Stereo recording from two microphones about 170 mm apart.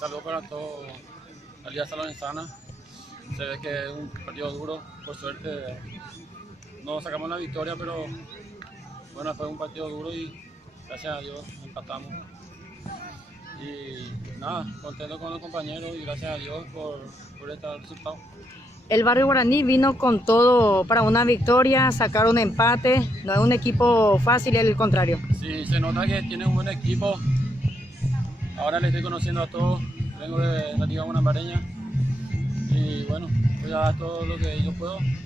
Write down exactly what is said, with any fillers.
Saludos para todos Alianza Lorenzana. Se ve que es un partido duro, por suerte no sacamos la victoria, pero bueno, fue un partido duro y gracias a Dios empatamos. Y nada, contento con los compañeros y gracias a Dios por, por este resultado. El Barrio Guaraní vino con todo para una victoria, sacar un empate, no es un equipo fácil, es el contrario. Sí, se nota que tiene un buen equipo. Ahora le estoy conociendo a todos, vengo de la Liga Guanambareña y bueno, voy a dar todo lo que yo puedo.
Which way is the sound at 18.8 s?
15° left (ahead or behind).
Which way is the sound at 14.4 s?
5° right (ahead or behind).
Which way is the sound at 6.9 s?
5° right (ahead or behind).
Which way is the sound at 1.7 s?
Centre (ahead or behind).